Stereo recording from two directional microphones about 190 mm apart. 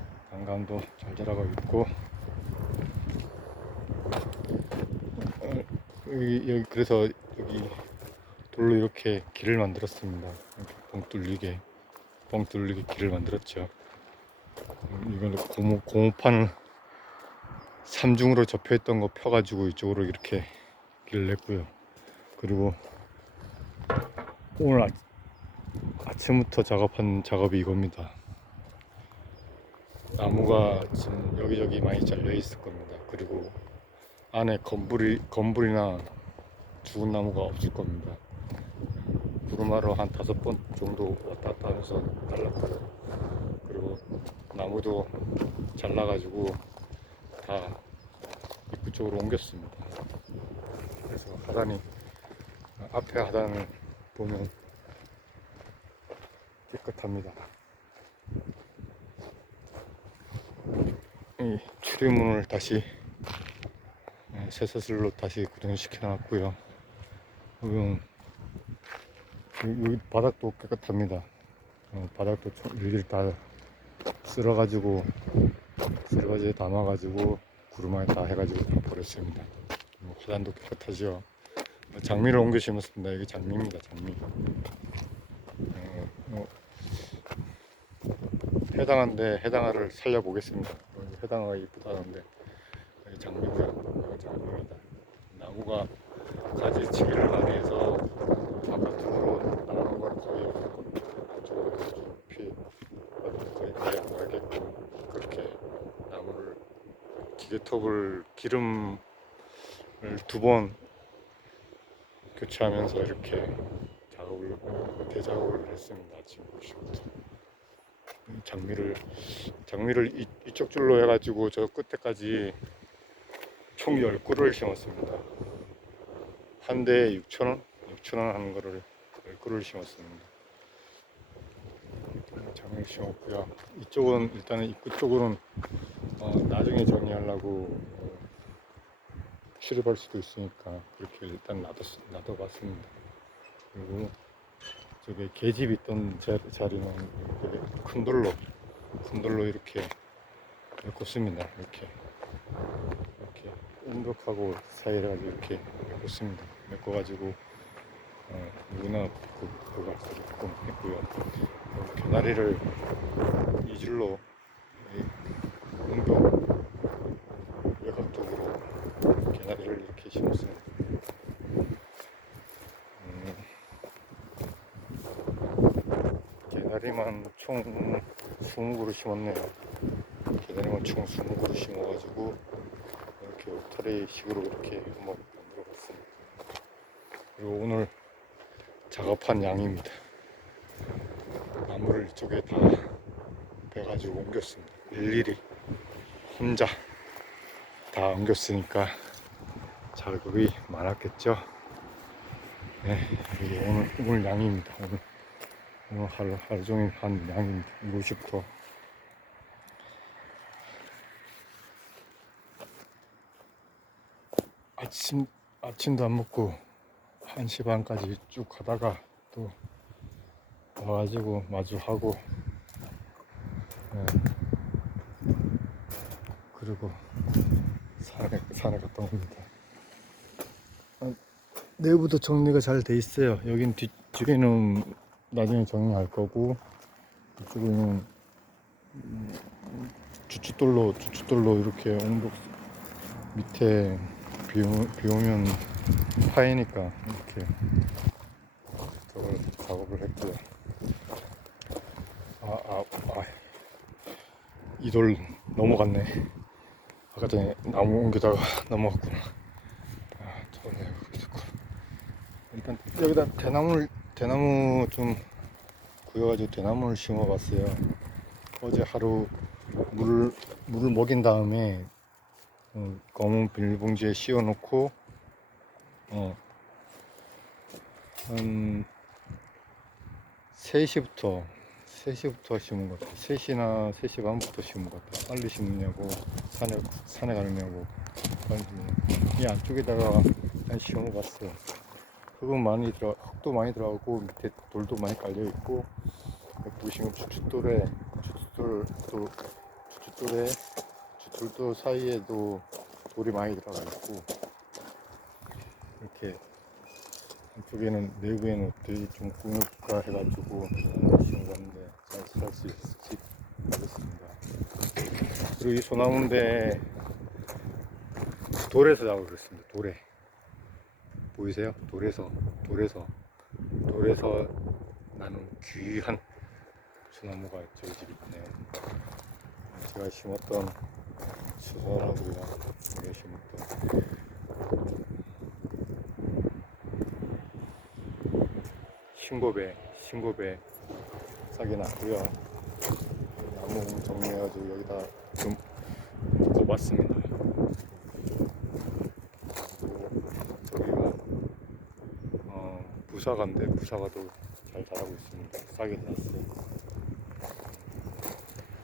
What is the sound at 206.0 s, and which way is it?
Speech, 10° right (ahead or behind).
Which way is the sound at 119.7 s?
5° right (ahead or behind).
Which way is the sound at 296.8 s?
10° right (ahead or behind).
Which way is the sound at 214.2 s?
5° right (ahead or behind).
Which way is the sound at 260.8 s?
Centre (ahead or behind).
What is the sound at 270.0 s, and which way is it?
Speech, 10° left (ahead or behind).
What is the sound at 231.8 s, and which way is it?
Speech, 20° right (ahead or behind).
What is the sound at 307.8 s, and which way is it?
Speech, 15° left (ahead or behind).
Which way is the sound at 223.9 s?
10° right (ahead or behind).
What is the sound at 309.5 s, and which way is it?
Speech, 5° right (ahead or behind).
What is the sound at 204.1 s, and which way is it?
Speech, 10° right (ahead or behind).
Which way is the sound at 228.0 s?
10° right (ahead or behind).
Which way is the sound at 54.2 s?
20° right (ahead or behind).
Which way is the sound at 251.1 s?
10° right (ahead or behind).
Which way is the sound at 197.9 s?
5° right (ahead or behind).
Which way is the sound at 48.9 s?
5° right (ahead or behind).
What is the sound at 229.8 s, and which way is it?
Boat, 55° right (ahead or behind).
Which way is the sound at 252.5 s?
25° right (ahead or behind).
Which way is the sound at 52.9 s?
10° right (ahead or behind).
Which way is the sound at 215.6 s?
Centre (ahead or behind).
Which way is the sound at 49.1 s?
10° right (ahead or behind).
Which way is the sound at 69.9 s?
10° right (ahead or behind).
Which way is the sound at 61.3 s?
5° right (ahead or behind).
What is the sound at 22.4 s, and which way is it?
Speech, 15° left (ahead or behind).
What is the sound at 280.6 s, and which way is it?
Speech, centre (ahead or behind).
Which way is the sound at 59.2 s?
20° right (ahead or behind).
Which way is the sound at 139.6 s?
25° right (ahead or behind).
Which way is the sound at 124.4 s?
5° left (ahead or behind).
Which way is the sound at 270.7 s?
25° left (ahead or behind).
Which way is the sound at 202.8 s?
5° right (ahead or behind).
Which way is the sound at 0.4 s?
10° right (ahead or behind).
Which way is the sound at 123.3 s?
5° left (ahead or behind).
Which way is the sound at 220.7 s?
10° right (ahead or behind).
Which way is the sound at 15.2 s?
5° right (ahead or behind).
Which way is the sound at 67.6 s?
5° right (ahead or behind).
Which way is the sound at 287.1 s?
5° right (ahead or behind).